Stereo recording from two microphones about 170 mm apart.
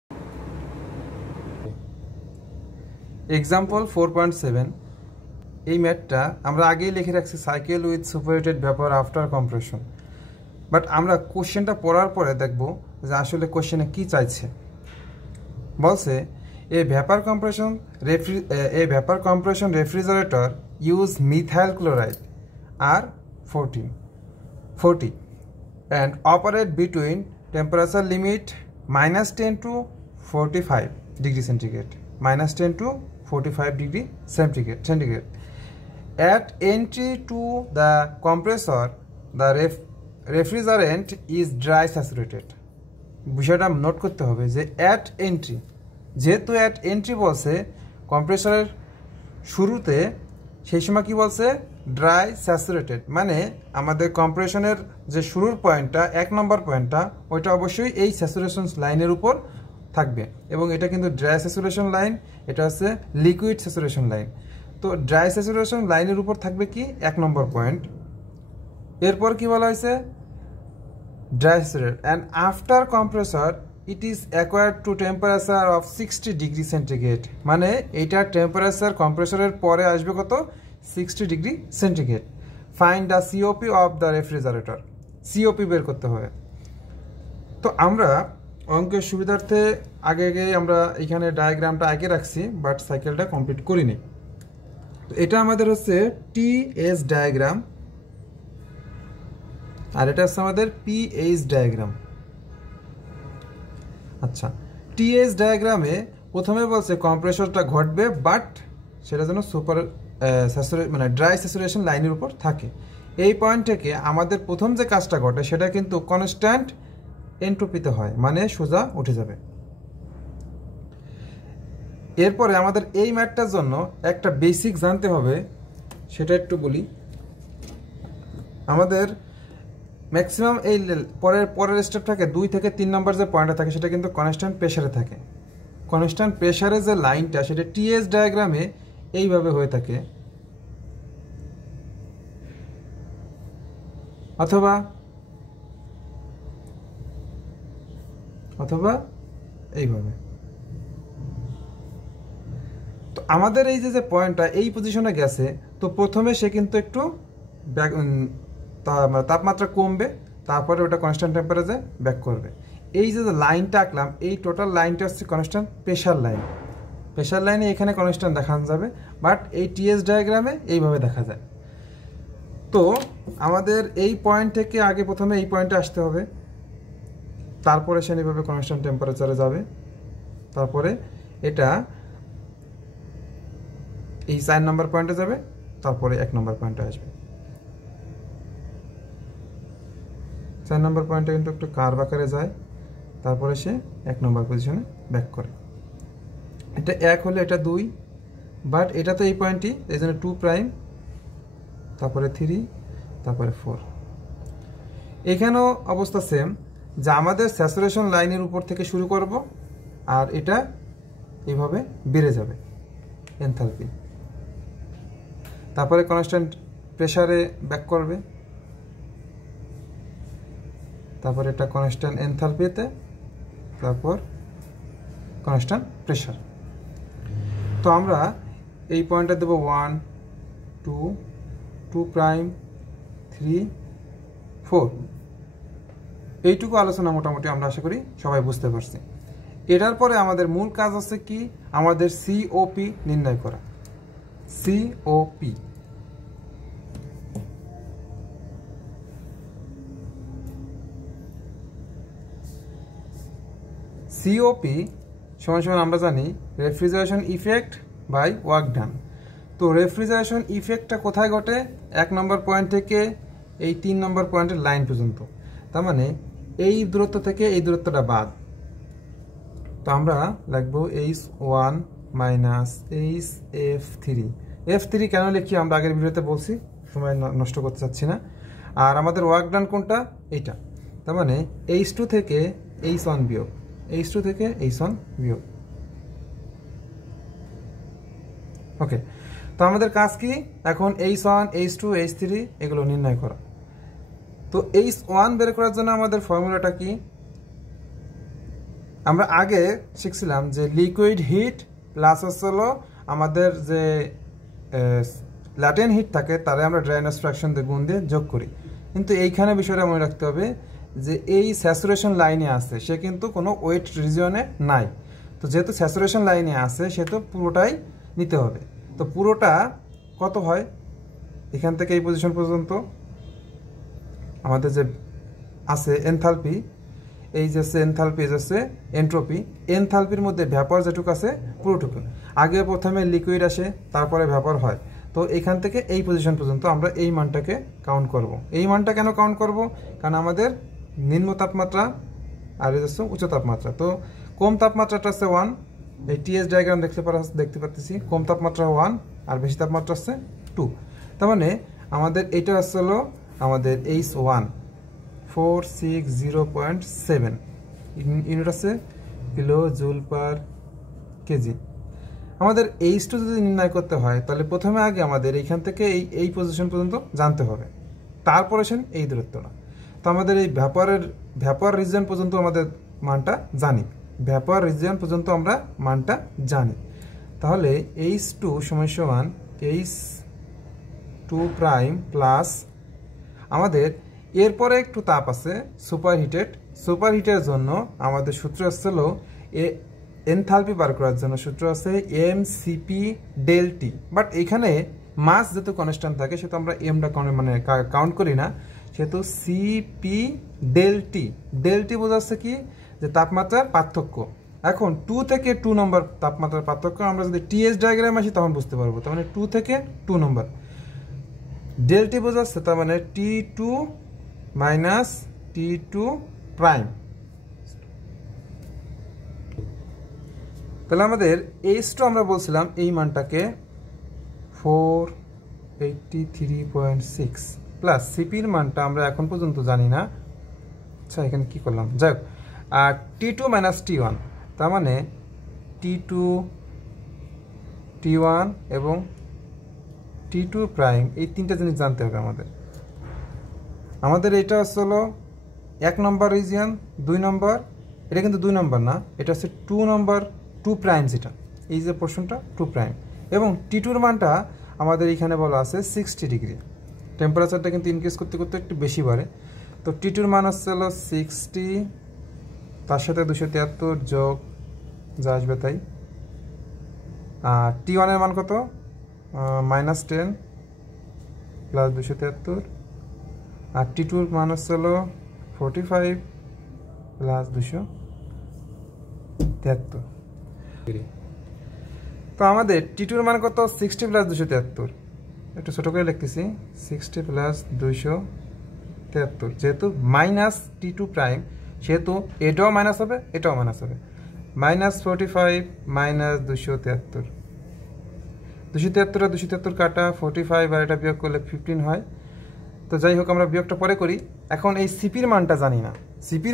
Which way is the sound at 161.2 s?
20° right (ahead or behind).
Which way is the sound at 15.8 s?
20° right (ahead or behind).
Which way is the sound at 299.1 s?
20° right (ahead or behind).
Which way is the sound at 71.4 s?
15° right (ahead or behind).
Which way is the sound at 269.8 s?
20° right (ahead or behind).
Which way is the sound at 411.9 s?
15° right (ahead or behind).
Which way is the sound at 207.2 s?
20° right (ahead or behind).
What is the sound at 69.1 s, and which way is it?
Speech, 20° right (ahead or behind).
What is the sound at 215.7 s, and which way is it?
Speech, 20° right (ahead or behind).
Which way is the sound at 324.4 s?
20° right (ahead or behind).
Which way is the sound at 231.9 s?
20° right (ahead or behind).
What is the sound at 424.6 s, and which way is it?
A woman's voice, 15° right (ahead or behind).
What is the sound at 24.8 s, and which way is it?
Speech, 15° right (ahead or behind).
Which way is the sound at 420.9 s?
15° right (ahead or behind).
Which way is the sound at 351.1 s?
15° right (ahead or behind).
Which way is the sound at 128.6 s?
30° right (ahead or behind).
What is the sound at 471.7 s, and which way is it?
Speech, 15° right (ahead or behind).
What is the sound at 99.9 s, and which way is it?
Speech, 25° right (ahead or behind).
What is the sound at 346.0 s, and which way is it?
Speech, 20° right (ahead or behind).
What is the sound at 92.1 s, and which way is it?
Speech, 25° right (ahead or behind).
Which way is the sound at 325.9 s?
20° right (ahead or behind).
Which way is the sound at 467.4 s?
15° right (ahead or behind).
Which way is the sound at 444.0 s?
20° right (ahead or behind).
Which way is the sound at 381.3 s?
15° right (ahead or behind).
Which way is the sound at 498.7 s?
5° right (ahead or behind).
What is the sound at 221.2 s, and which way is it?
Speech, 20° right (ahead or behind).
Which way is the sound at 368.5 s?
20° right (ahead or behind).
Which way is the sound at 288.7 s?
15° right (ahead or behind).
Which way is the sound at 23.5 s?
20° right (ahead or behind).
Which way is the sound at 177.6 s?
25° right (ahead or behind).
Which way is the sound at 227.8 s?
20° right (ahead or behind).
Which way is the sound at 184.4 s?
20° right (ahead or behind).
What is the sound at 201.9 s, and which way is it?
Speech, 25° right (ahead or behind).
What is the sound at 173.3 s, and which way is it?
Speech, 25° right (ahead or behind).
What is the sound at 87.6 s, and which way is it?
Speech, 20° right (ahead or behind).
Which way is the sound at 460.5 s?
15° right (ahead or behind).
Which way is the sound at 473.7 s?
15° right (ahead or behind).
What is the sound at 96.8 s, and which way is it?
Speech, 30° right (ahead or behind).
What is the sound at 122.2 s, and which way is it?
A man's voice, 20° right (ahead or behind).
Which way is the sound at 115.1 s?
25° right (ahead or behind).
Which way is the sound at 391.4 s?
15° right (ahead or behind).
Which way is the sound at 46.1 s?
25° right (ahead or behind).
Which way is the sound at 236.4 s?
20° right (ahead or behind).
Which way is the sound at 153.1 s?
20° right (ahead or behind).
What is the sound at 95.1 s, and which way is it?
Speech, 30° right (ahead or behind).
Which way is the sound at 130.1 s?
25° right (ahead or behind).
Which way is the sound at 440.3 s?
10° right (ahead or behind).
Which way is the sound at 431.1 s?
10° right (ahead or behind).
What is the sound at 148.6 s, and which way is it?
A man's voice, 25° right (ahead or behind).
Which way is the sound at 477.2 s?
15° right (ahead or behind).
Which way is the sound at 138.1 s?
25° right (ahead or behind).